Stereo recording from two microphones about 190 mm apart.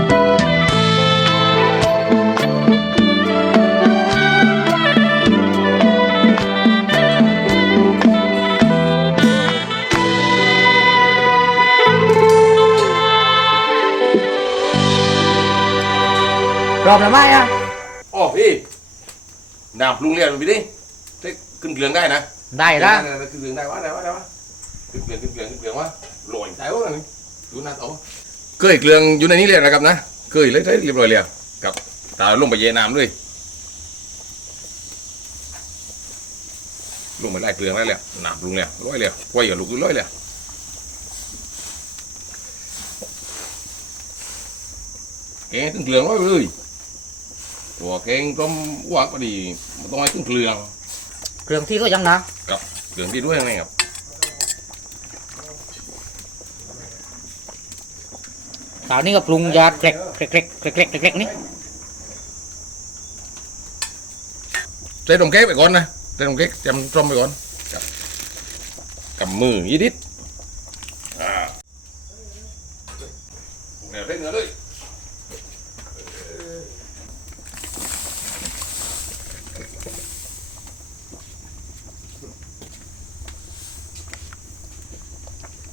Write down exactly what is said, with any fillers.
รอบละไม่อะอ๋อพี่น้ำปรุงเรียนไปดิได้ขึ้นเกลืองได้นะได้ละขึ้นเกลืองได้วะได้วะได้วะขึ้นเกลืองขึ้นเกลืองขึ้นเกลืองวะลอยได้วะนี่ดูหน้าโต๊ะเกยเกลืองอยู่ในนี้เลยนะครับนะเกยเลยใช้เรียบร้อยเลยกับตาลงไปเย็นน้ำด้วยลงไปไล่เกลืองได้เลยน้ำปรุงเลยร้อยเลยไว้กับลูกร้อยเลยแกงขึ้นเกลืองร้อยไปเลยตัวแกงต้มหวานก็ดีมันต้องให้ขึ้นเกลืองเกลืองที่ก็ยังนะกับเกลืองที่ด้วยยังไงครับตอนนี้ก็ปรุงยาเกล็กเกล็กเกล็กเกล็กเกล็กเกล็กนี่ใส่ตรงเก๊กไปก่อนนะใส่ตรงเก๊กจำต้มไปก่อนกับกับมือยี่ดิดอ่าเดี๋ยวใส่เนื้อเลย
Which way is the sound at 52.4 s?
65° right (ahead or behind).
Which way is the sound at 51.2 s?
15° right (ahead or behind).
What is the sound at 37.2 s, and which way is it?
Speech, 70° right (ahead or behind).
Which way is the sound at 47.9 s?
35° right (ahead or behind).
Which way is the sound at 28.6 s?
60° right (ahead or behind).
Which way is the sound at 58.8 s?
35° right (ahead or behind).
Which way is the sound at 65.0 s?
60° right (ahead or behind).